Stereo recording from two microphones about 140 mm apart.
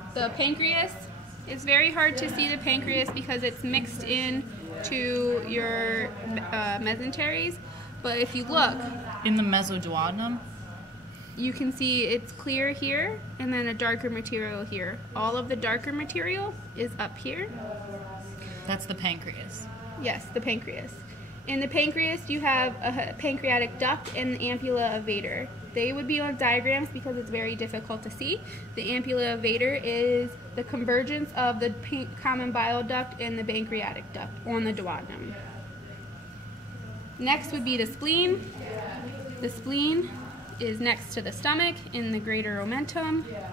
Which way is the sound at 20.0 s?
15° left (ahead or behind).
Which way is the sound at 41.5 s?
20° left (ahead or behind).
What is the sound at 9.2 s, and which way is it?
Speech, 25° right (ahead or behind).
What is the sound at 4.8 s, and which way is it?
A woman's voice, 15° left (ahead or behind).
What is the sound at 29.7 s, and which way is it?
A woman's voice, 15° left (ahead or behind).